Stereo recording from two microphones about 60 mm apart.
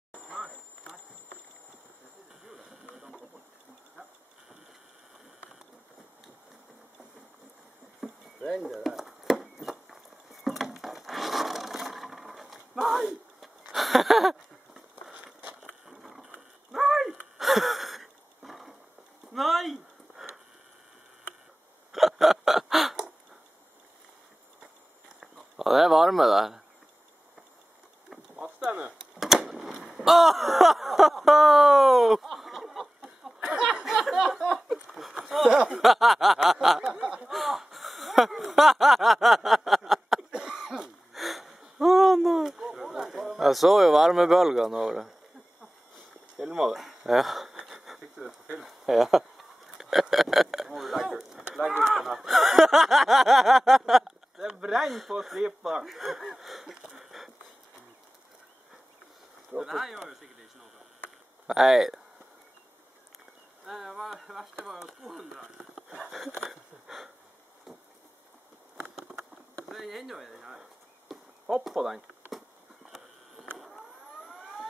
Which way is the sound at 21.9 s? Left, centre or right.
Centre.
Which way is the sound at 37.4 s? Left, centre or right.
Centre.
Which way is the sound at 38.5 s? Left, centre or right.
Centre.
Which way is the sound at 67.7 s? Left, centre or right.
Centre.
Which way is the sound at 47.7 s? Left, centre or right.
Centre.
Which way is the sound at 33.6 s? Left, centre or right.
Centre.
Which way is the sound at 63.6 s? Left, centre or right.
Centre.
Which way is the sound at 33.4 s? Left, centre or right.
Centre.